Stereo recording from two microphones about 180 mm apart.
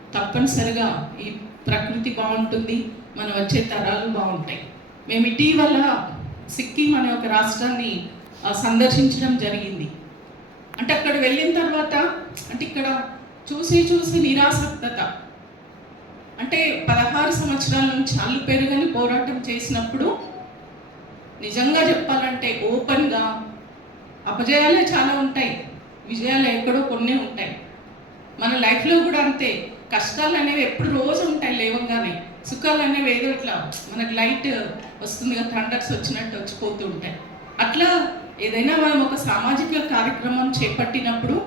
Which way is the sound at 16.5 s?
55° right (ahead or behind).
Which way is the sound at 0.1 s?
50° right (ahead or behind).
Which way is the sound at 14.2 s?
55° right (ahead or behind).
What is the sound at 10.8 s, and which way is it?
Speech, 50° right (ahead or behind).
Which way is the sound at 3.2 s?
50° right (ahead or behind).